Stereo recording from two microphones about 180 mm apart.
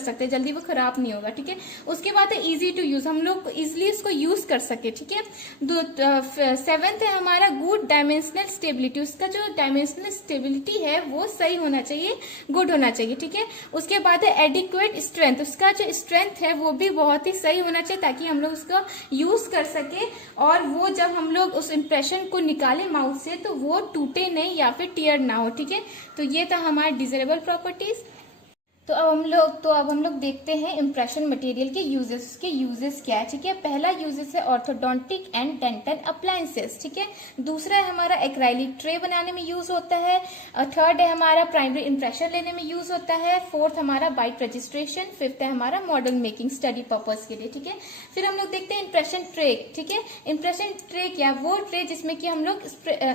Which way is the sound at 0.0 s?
60° left (ahead or behind).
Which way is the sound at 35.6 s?
40° left (ahead or behind).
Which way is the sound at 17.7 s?
60° left (ahead or behind).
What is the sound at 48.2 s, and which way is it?
A woman's voice, 50° left (ahead or behind).